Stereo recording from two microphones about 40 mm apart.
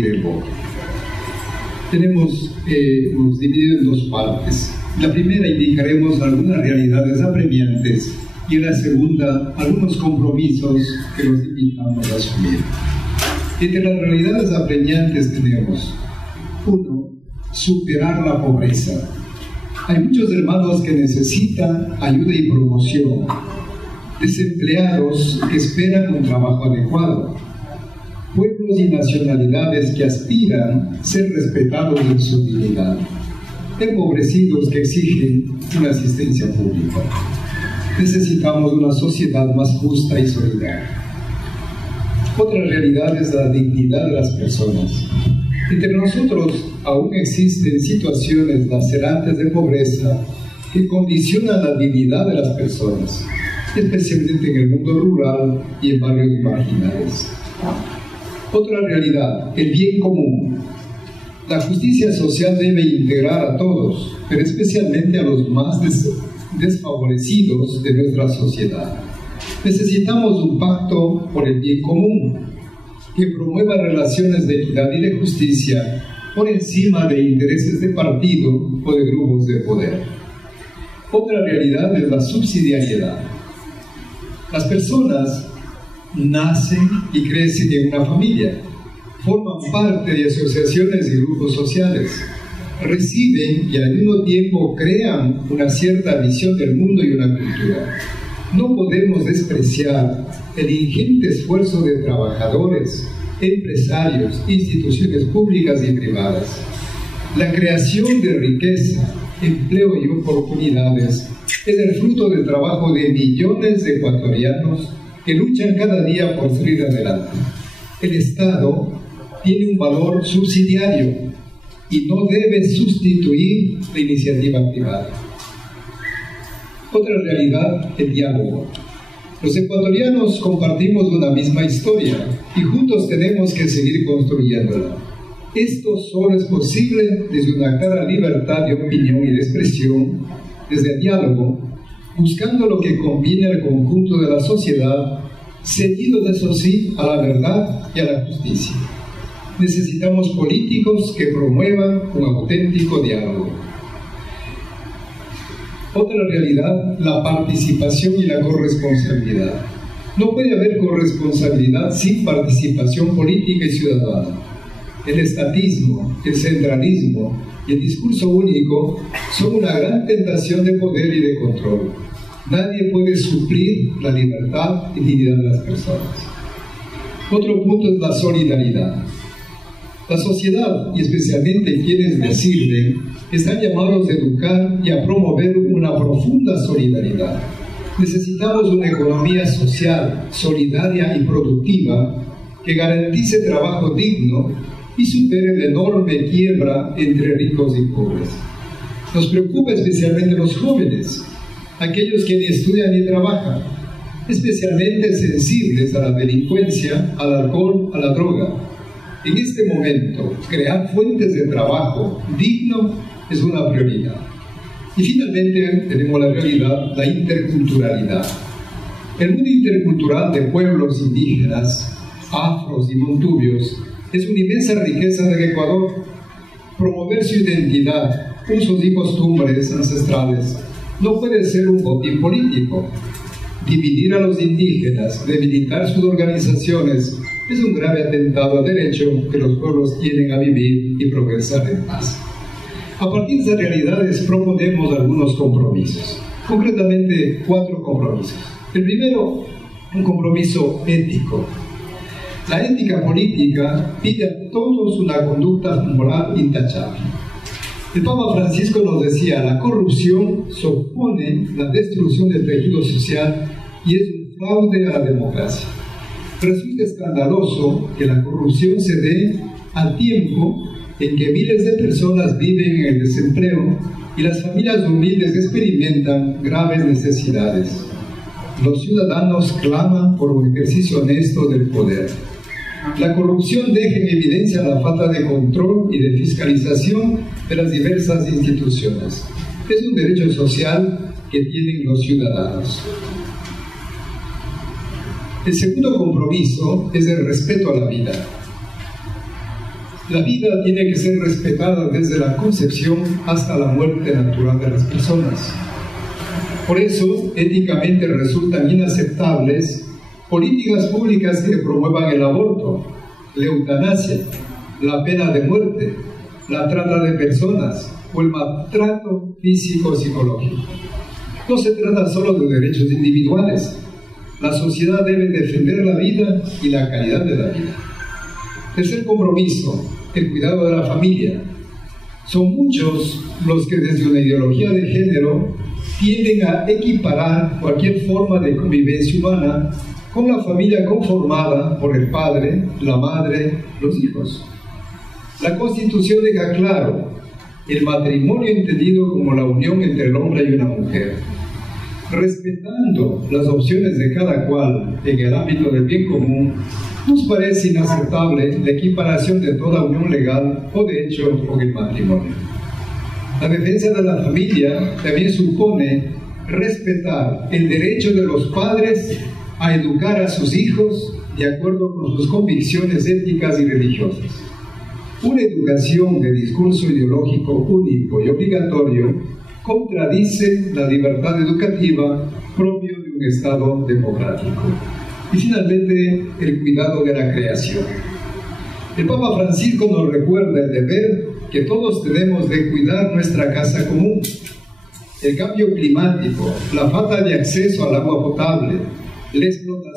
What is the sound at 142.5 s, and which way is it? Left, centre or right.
A man's voice, centre.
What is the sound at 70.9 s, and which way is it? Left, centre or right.
A man's voice, centre.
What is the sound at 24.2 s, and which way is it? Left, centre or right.
A man's voice, centre.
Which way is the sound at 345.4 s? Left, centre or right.
Centre.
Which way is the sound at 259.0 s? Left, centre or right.
Centre.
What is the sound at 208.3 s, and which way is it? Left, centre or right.
A man's voice, centre.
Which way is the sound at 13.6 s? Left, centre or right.
Centre.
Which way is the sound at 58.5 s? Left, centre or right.
Centre.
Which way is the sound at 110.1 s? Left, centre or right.
Centre.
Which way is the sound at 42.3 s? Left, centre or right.
Centre.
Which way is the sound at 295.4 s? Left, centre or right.
Centre.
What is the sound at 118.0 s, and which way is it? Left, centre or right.
A man's voice, centre.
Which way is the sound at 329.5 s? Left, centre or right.
Centre.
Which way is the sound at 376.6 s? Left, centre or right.
Centre.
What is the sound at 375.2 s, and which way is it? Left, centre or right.
A man's voice, centre.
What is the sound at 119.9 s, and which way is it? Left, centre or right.
A man's voice, centre.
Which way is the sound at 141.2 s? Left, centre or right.
Centre.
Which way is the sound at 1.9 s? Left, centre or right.
Centre.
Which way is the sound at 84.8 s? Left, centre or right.
Centre.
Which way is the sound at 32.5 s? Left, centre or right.
Centre.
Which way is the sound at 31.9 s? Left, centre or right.
Centre.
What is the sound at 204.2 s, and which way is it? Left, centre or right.
A man's voice, centre.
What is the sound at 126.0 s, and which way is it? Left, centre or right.
Neigh, centre.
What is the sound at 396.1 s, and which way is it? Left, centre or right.
A man's voice, centre.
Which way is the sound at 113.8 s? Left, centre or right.
Centre.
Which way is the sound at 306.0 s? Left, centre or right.
Centre.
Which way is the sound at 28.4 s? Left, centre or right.
Centre.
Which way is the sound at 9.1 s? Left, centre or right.
Centre.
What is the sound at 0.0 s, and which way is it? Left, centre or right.
A man's voice, centre.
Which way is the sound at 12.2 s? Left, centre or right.
Centre.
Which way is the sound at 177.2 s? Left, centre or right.
Centre.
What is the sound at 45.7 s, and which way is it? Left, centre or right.
A man's voice, centre.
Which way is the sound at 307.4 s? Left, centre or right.
Centre.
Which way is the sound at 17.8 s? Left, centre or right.
Centre.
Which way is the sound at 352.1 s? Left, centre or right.
Centre.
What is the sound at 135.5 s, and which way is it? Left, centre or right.
A man's voice, centre.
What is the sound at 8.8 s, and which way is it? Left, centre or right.
A man's voice, centre.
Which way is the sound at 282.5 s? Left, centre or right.
Centre.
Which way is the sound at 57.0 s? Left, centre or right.
Centre.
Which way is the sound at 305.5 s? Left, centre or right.
Centre.